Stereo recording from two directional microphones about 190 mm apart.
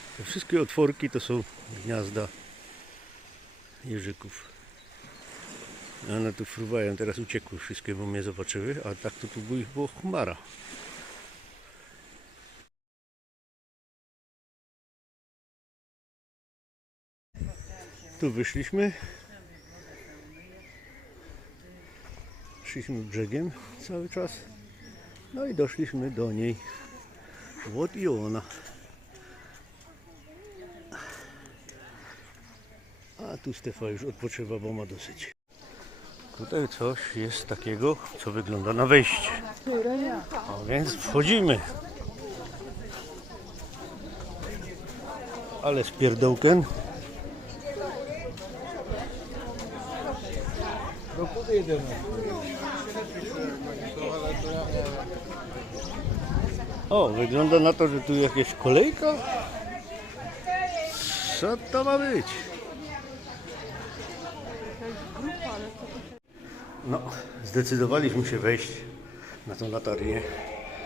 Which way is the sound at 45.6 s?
35° right (ahead or behind).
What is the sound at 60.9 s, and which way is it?
Owl, 10° right (ahead or behind).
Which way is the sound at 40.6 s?
35° right (ahead or behind).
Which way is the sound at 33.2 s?
Centre (ahead or behind).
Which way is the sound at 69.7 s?
10° right (ahead or behind).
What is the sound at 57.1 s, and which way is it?
Speech, 40° right (ahead or behind).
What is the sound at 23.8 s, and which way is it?
Speech, 10° left (ahead or behind).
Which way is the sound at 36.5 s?
30° right (ahead or behind).